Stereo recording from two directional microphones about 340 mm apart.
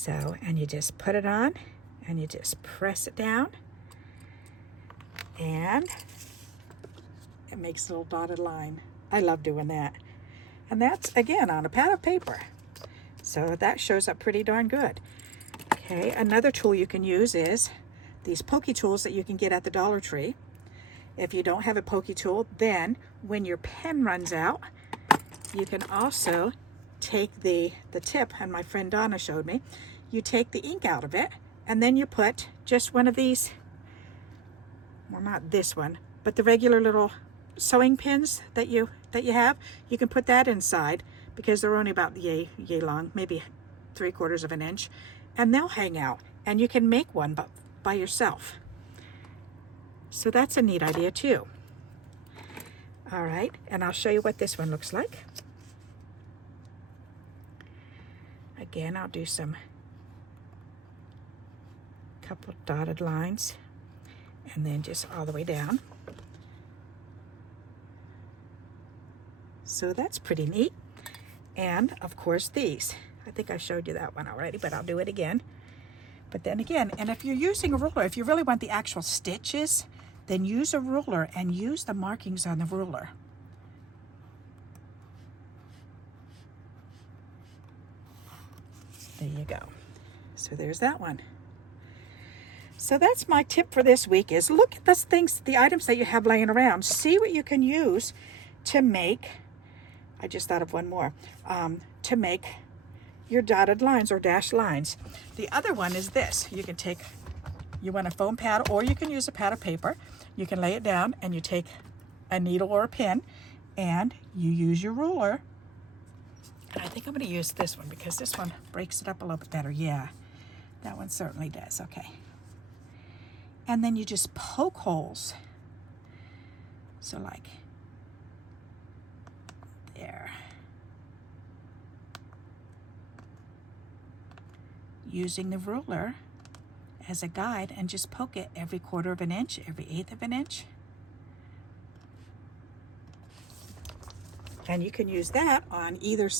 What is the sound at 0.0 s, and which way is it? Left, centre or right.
Speech, centre.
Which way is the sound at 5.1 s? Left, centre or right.
Centre.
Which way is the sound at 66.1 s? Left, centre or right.
Centre.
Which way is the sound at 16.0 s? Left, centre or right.
Centre.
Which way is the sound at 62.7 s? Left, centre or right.
Centre.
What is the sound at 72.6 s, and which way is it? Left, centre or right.
Speech, centre.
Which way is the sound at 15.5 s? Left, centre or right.
Centre.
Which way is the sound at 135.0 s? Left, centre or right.
Centre.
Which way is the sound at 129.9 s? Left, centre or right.
Centre.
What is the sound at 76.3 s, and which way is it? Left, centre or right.
Speech, centre.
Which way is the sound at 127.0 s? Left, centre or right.
Centre.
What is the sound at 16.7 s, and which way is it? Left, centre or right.
Speech, right.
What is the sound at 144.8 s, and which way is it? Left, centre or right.
Speech, right.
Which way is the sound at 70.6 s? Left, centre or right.
Centre.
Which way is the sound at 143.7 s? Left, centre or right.
Centre.